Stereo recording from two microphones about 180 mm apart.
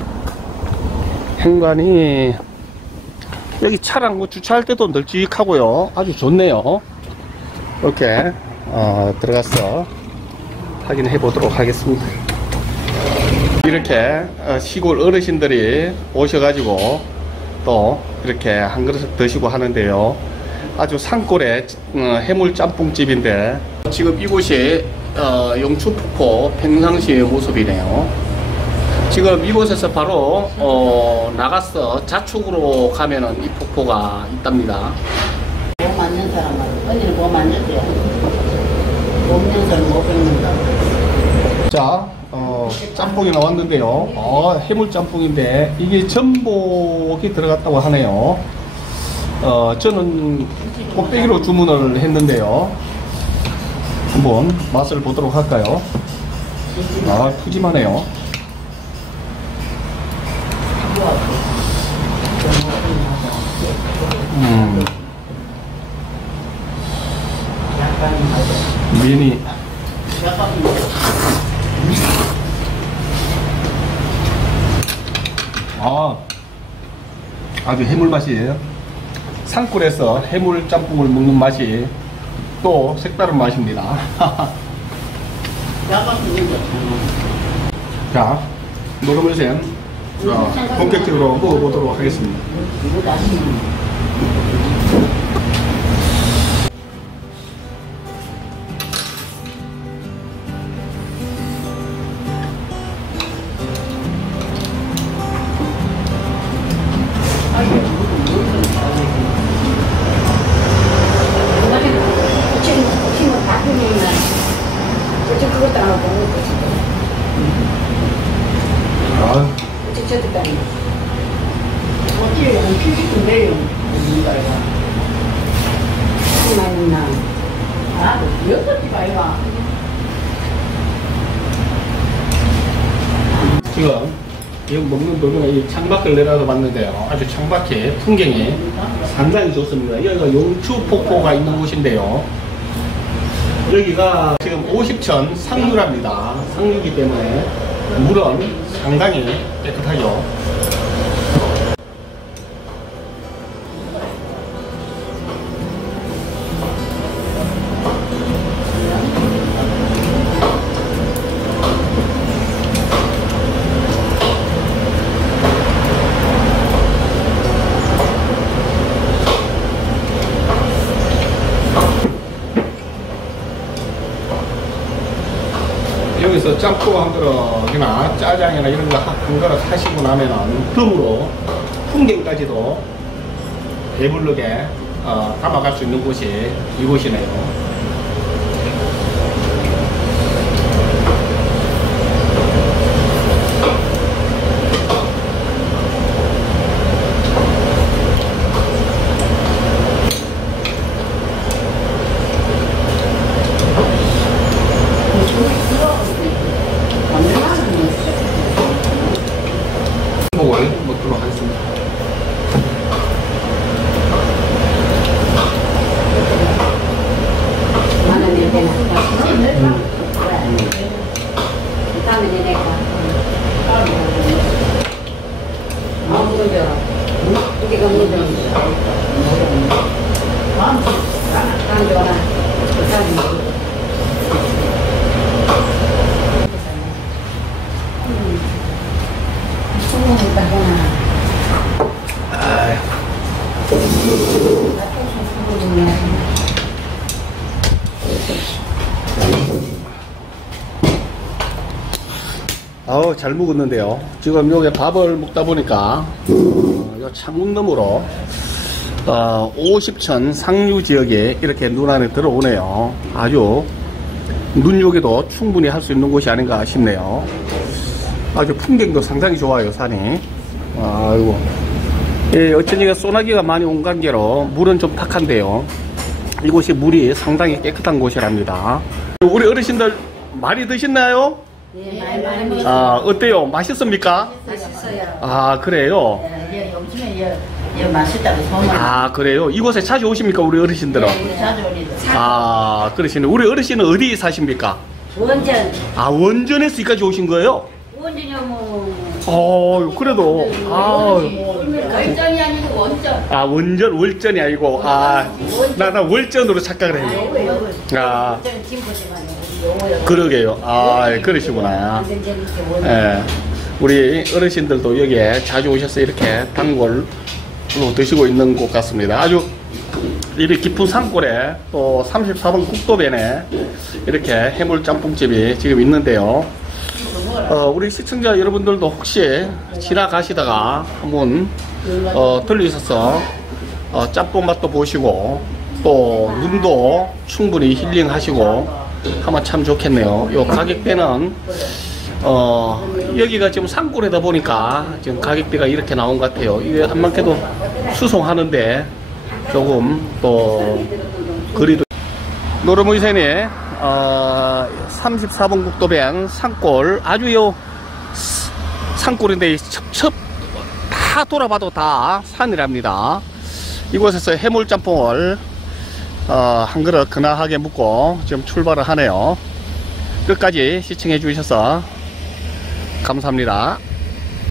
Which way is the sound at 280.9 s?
5° left (ahead or behind).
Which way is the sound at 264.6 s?
10° left (ahead or behind).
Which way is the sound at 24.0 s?
Centre (ahead or behind).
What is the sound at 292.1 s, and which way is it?
Speech, centre (ahead or behind).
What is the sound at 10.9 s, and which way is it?
Speech, 5° left (ahead or behind).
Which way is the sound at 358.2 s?
Centre (ahead or behind).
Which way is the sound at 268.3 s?
15° left (ahead or behind).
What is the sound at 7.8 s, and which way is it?
Speech, 20° left (ahead or behind).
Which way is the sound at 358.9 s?
Centre (ahead or behind).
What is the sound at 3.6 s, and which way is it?
Speech, 10° left (ahead or behind).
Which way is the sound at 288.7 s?
10° left (ahead or behind).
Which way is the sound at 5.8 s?
25° left (ahead or behind).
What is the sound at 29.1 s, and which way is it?
A man's voice, centre (ahead or behind).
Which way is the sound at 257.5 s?
25° left (ahead or behind).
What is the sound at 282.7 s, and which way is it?
Speech, 5° left (ahead or behind).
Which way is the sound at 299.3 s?
Centre (ahead or behind).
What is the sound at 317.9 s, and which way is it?
Speech, centre (ahead or behind).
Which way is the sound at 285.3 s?
5° left (ahead or behind).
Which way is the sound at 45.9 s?
25° left (ahead or behind).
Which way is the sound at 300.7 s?
10° left (ahead or behind).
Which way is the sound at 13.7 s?
Centre (ahead or behind).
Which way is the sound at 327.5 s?
15° left (ahead or behind).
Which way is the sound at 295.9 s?
Centre (ahead or behind).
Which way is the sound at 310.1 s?
Centre (ahead or behind).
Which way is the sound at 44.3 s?
25° left (ahead or behind).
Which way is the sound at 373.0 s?
5° left (ahead or behind).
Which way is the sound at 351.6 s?
Centre (ahead or behind).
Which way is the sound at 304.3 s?
Centre (ahead or behind).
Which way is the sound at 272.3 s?
10° left (ahead or behind).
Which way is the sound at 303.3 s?
10° left (ahead or behind).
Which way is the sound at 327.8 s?
10° left (ahead or behind).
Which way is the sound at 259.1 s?
10° left (ahead or behind).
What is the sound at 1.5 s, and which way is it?
Speech, 20° right (ahead or behind).